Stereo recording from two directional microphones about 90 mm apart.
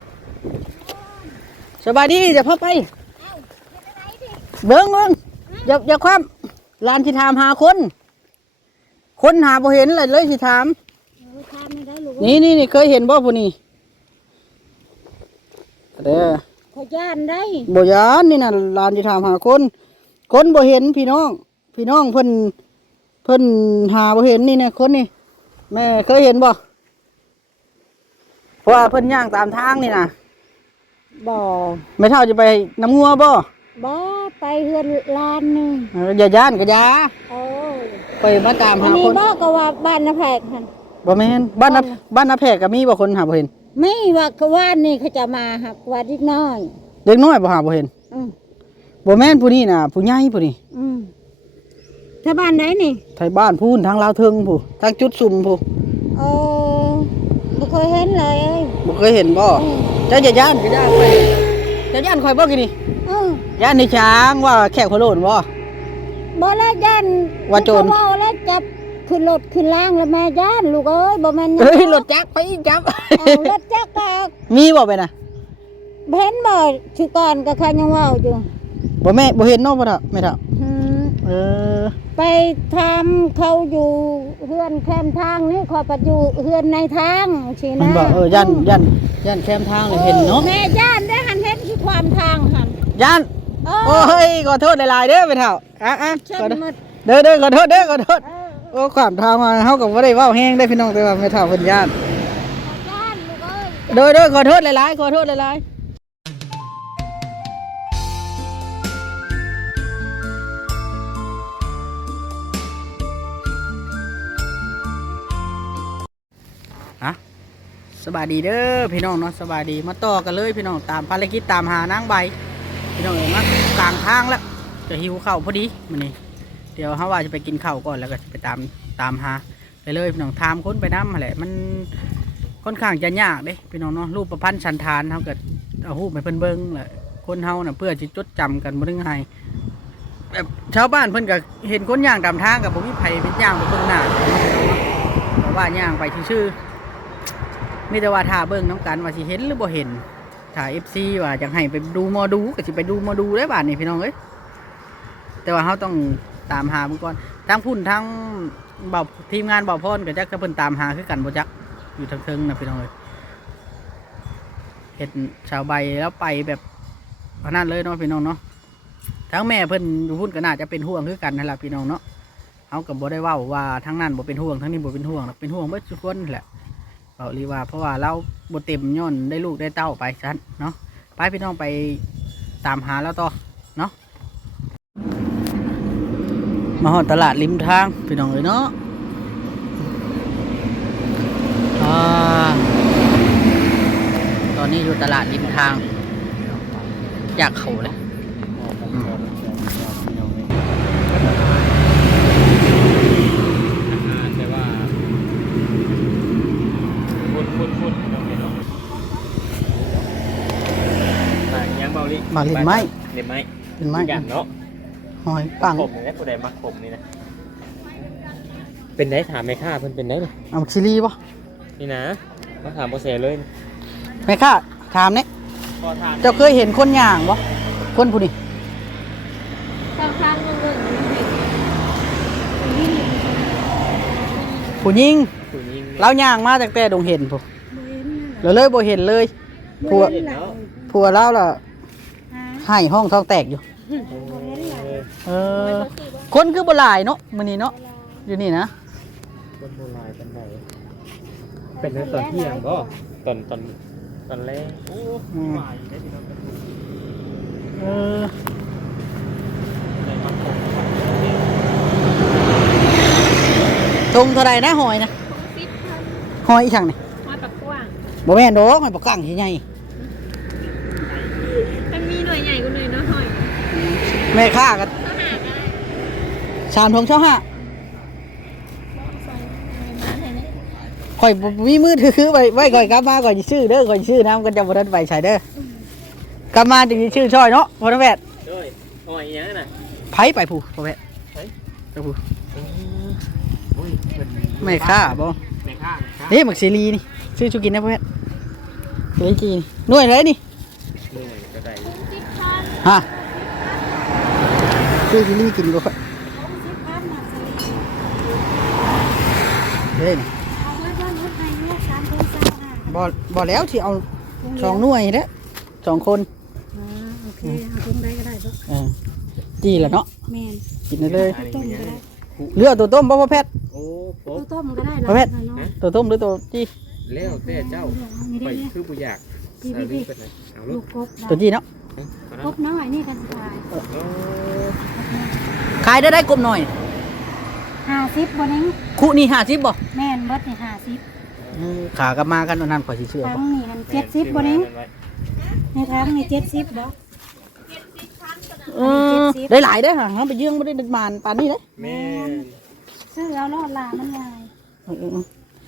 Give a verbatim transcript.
สบายดีจะพ่อไปเบิ้งเบิ้งอย่าอย่าความลานที่ถามหาคนคนหาบ่เห็นเลยเลยที่ถามนี่นี่นี่เคยเห็นบ่ผู้นี้เด้อขอยานได้บ่ยานนี่น่ะลานที่ถามหาคนคนบ่เห็นพี่น้องพี่น้องเพิ่นเพิ่นหาบ่เห็นนี่นะคนนี่แม่เคยเห็นบ่เพราะว่าเพิ่นย่างตามทางนี่น่ะบ่ไม่เท่าจะไปน้ำงัวบ่บ่ไปเฮือนลานนึงอย่าย่านก็อย่าโอ้ไปมาตามหาคนอันนี้บ่ก็ว่าบ้านนาแพรกหั่นบ่แม่นบ้านนาบ้านนาแพรกก็มีบ่คนหาบ่เห็นไม่ว่าก็ว่านี่เขาจะมาหักว่าเด็กน้อยเด็กน้อยบ่หาบ่เห็นอือบ่แม่นผู้นี้น่ะผู้ใหญ่ผู้นี้อือถ้าบ้านไหนนี่ไทบ้านพูนทางลาวเทิงผู้ทางจุดซุ่มผู้เออบ่เคยเห็นเลยเอ้ยบ่เคยเห็นบ่เจ้าอย่าย่านก็ย่านไปเจ้าย่านข่อยบ่กินนี่เออย่านในช้างว่าแขกพะโล้นบ่บ่ละย่านว่าโจรบ่ละจับขึ้นรถขึ้นล่างแล้วแม่ย่านลูกเอ้ยบ่แม่นเฮ้ยรถจักรไปจับรถจักรมีบ่ไปน่ะเห็นบ่ชื่อก่อนก็ใครยังเว้าอยู่บ่แม่บ่เห็นเนาะบ่ล่ะแม่ท่าเออไปทำเขาอยู่เฮือนแคมทางนี่ขอปัดอยู่เฮือนในทางสินะมันบอกเออย่านย่านย่านแคมทางเลยเห็นเนาะแม่ย่านได้หันเห็นที่ความทางหันย่านโอ้ยขอโทษหลายๆเด้อไปเฒ่าอ่ะอ่ะขอโทษเด้อเด้อขอโทษเด้อขอโทษโอ้ความทางมาเฮาก็บ่ได้เว้าแฮงได้พี่น้องแต่ว่าแม่เฒ่าเพิ่นย่านย่านลูกเอ้ยเด้อเด้อขอโทษหลายๆขอโทษหลายๆสบายดีเด้อพี่น้องเนาะสบายดีมาต่อกันเลยพี่น้องตามภารกิจตามหานางใบพี่น้องเอ๋ยมากลางทางแล้วจะหิวข้าวพอดีมื้อนี้เดี๋ยวเฮาว่าจะไปกินข้าวก่อนแล้วก็ไปตามตามหาไปเลยพี่น้องถามคนไปนำแหละมันค่อนข้างจะยากเด้พี่น้องเนาะรูปประพันธ์สันฐานเฮาก็เอารูปไปเพิ่นเบิ่งแหละคนเฮาน่ะเพื่อสิจดจำกันบ่ได้ง่ายแบบชาวบ้านเพิ่นก็เห็นคนย่างตามทางก็บ่มีไผเป็นย่างไปเบิ่งหน้าเพราะว่าย่างไปชื่อมีแต่ว่าถ้าเบิ่งน้ำกันว่าสิเห็นหรือบ่เห็นถ้า เอฟ ซี ว่าอยากให้ไปดูหมอดูก็สิไปดูหมอดูได้บาดนี้พี่น้องเอ้ยแต่ว่าเขาต้องตามหาเบิ่งก่อนทั้งพุ่นทั้งเบาทีมงานเบาพรก็จักจะเพิ่นตามหาคือกันบ่จักอยู่ทางเทิงนะพี่น้องเอ้ยเฮ็ดชาวใบแล้วไปแบบขนาดเลยเนาะพี่น้องเนาะทั้งแม่เพิ่นอยู่พุ่นก็น่าจะเป็นห่วงคือกันนั่นแหละพี่น้องเนาะเฮาก็บ่ได้เว้าว่าทั้งนั้นบ่เป็นห่วงทั้งนี้บ่เป็นห่วงเป็นห่วงเบิดทุกคนแหละเอาลีว่าเพราะว่าเราบดเต็มย่นได้ลูกได้เต้าไปชั้นเนาะไปพี่น้องไปตามหาแล้วต่อเนาะ มาฮอดตลาดริมทางพี่น้องเอ้ยเนาะอ่าตอนนี้อยู่ตลาดริมทางอยากเขาเลยมาเล่นไม้เล่นไม้เล่นไม้กันเนาะหอยปังผมนี่นะผู้ใดมักผมนี่นะเป็นได้ถามแม่ค้าเพิ่นเป็นได้เลยเอาชิลีป่ะนี่นะมาถามโมเสสเลยแม่ค้าถามเนี่ยเจ้าเคยเห็นคนย่างป่ะคนผู้นี้ข้างๆก็เลยผู้หญิงแล้วย่างมาจากแต่ดงเห็นผู้เลยเลยบ่เห็นเลยผัวผัวเล่าล่ะให้ห้องท้องแตกอยู่เออคนคือโบราณเนาะมื้อนี้เนาะอยู่นี่นะคนโบราณเป็นไงเป็นตอนเที่ยงก็ตอนตอนตอนแรกโอ้เออตรงเท่าไรนะหอยนะหอยอีช่างนี่หอยปากกว้างบ่แม่นดอกหอยปากกว้างที่ใหญ่มันมีหน่วยใหญ่กว่าหน่วยน้อยหอยแม่ค้ากันสามทงเช่าห้าข่อยมีมือถือไปไว้ก่อยกลับมาก่อยชื่อเด้อก่อยชื่อน้ำกันจะบดไปใส่เด้อกลับมาจึงชื่อช่อยเนาะพอน้ำแวดด้วยหอยยังน่ะไผ่ไปผู้พอแวดไผ่ไปผู้แม่ค้าบ่แม่ค้านี่หมักซีรีนี่ชื่อชูกินนะพอแวดซีรีจีหน่วยเลยนี่ฮะซื้อที่นี่กินก็ค่อยเฮ้ยบอบ่บ่แล้วที่เอาสองหน่วยเด้อสองคนโอเคเอาตรงได้ก็ได้ปะจีแหละเนาะแม่กินได้เลยเลือกตัวต้มบ่พ่อแพทย์ตัวต้มก็ได้พ่อแพทย์ตัวต้มหรือตัวจีเลี้ยวแต่เจ้าไปคือผู้อยากลูกกบตัวจีเนาะกบน้อยนี่กันขายขายได้ได้กบหน่อยห้าสิบบ่นี้คู่นี่ห้าสิบบ่แม่นเบิดนี่ห้าสิบขากับมากันนั่นขอสิเชื่อทั้งนี่กันเจ็ดสิบบ่นี้ในทั้งนี่เจ็ดสิบบ่ได้หลายได้ห่ะไปยื่งไม่ได้มานปานนี้เลยแม่ซื้อเอาลอดลามันลาย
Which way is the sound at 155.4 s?
30° left (ahead or behind).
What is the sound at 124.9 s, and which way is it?
Speech, 50° left (ahead or behind).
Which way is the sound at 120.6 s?
35° left (ahead or behind).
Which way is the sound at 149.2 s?
50° left (ahead or behind).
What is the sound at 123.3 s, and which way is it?
Speech, 30° left (ahead or behind).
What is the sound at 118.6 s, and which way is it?
Speech, 25° left (ahead or behind).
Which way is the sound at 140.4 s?
35° left (ahead or behind).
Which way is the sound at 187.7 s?
10° left (ahead or behind).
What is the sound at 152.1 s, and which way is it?
Speech, 35° left (ahead or behind).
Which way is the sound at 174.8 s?
20° left (ahead or behind).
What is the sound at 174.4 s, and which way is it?
Speech, 30° left (ahead or behind).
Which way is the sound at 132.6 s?
30° left (ahead or behind).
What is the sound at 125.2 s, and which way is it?
Speech, 35° left (ahead or behind).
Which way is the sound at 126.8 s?
35° left (ahead or behind).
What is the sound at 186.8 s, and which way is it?
Speech, 25° left (ahead or behind).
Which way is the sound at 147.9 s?
35° left (ahead or behind).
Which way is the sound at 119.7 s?
50° left (ahead or behind).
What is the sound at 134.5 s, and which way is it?
Speech, 25° left (ahead or behind).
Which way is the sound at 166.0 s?
25° left (ahead or behind).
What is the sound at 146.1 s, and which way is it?
Speech, 35° left (ahead or behind).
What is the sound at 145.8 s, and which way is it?
Speech, 25° left (ahead or behind).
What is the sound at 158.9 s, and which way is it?
Speech, 45° left (ahead or behind).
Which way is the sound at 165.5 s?
25° left (ahead or behind).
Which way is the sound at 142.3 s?
30° left (ahead or behind).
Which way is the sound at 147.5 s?
20° left (ahead or behind).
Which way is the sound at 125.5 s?
50° left (ahead or behind).